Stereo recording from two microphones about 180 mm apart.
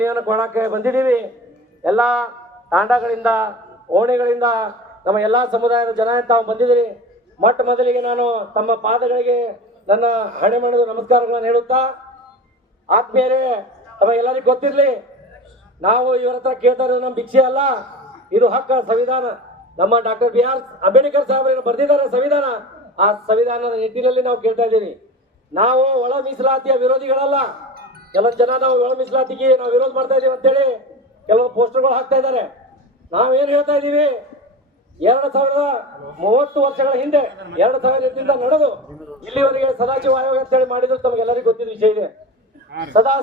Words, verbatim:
ಕೊಡಕ್ಕೆ ಬಂದಿದ್ದೀವಿ. ಎಲ್ಲ ತಾಂಡಗಳಿಂದ ಓಣಿಗಳಿಂದ ನಮ್ಮ ಎಲ್ಲ ಸಮುದಾಯದ ಜನ ತಾವು ಬಂದಿದ್ದೀರಿ. ಮೊಟ್ಟ ಮೊದಲಿಗೆ ನಾನು ತಮ್ಮ ಪಾದಗಳಿಗೆ ನನ್ನ ಹಣೆ ಮಾಡಿದ ನಮಸ್ಕಾರಗಳನ್ನು ಹೇಳುತ್ತಾ, ಆತ್ಮೀಯರೇ, ತಮ್ಮ ಎಲ್ಲರಿಗೂ ಗೊತ್ತಿರಲಿ, ನಾವು ಇವರ ಹತ್ರ ಕೇಳ್ತಾ ಇರೋದು ನಮ್ಮ ಭಿಕ್ಷೆ ಅಲ್ಲ, ಇದು ಹಕ್ಕ ಸಂವಿಧಾನ. ನಮ್ಮ ಡಾಕ್ಟರ್ ಬಿ ಆರ್ ಅಂಬೇಡ್ಕರ್ ಸಾಹೇಬರು ಬರೆದಿದ್ದಾರೆ ಸಂವಿಧಾನ. ಆ ಸಂವಿಧಾನದ ನಿಟ್ಟಿನಲ್ಲಿ ನಾವು ಕೇಳ್ತಾ ಇದ್ದೀವಿ. ನಾವು ಒಳ ಮೀಸಲಾತಿಯ ವಿರೋಧಿಗಳಲ್ಲ. ಕೆಲವೊಂದು ಜನ ನಾವು ಒಳ ಮೀಸಲಾತಿಗೆ ನಾವು ವಿರೋಧ ಮಾಡ್ತಾ ಇದೀವಿ ಅಂತೇಳಿ ಕೆಲವೊಂದು ಪೋಸ್ಟರ್ಗಳು ಹಾಕ್ತಾ ಇದ್ದಾರೆ. ನಾವೇನು ಹೇಳ್ತಾ ಇದ್ದೀವಿ, ಎರಡು ಸಾವಿರದ ಮೂವತ್ತು ವರ್ಷಗಳ ಹಿಂದೆ ಎರಡು ಸಾವಿರದಿಂದ ನಡೆದು ಇಲ್ಲಿವರೆಗೆ ಸದಾಶಿವ ಆಯೋಗ ಅಂತೇಳಿ ಮಾಡಿದ್ರು ತಮಗೆಲ್ಲರಿಗೂ ಗೊತ್ತಿದ್ದ ವಿಷಯ ಇದೆ. ಸದಾ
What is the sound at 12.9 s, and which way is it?
A man's voice, 35° right (ahead or behind).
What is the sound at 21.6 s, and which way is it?
A man's voice, 35° right (ahead or behind).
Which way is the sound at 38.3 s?
35° right (ahead or behind).